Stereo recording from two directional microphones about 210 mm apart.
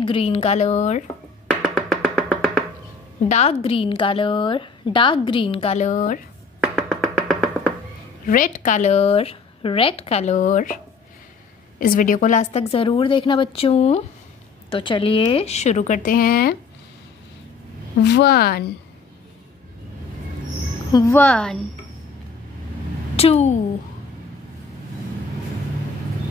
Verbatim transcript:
green color, dark green color, dark green color, red color, red color। इस video को last तक ज़रूर देखना बच्चों। तो चलिए शुरू करते हैं। One, one, to,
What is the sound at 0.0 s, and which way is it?
A woman's voice, 25° left (ahead or behind).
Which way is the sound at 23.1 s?
30° left (ahead or behind).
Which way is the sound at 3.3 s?
30° left (ahead or behind).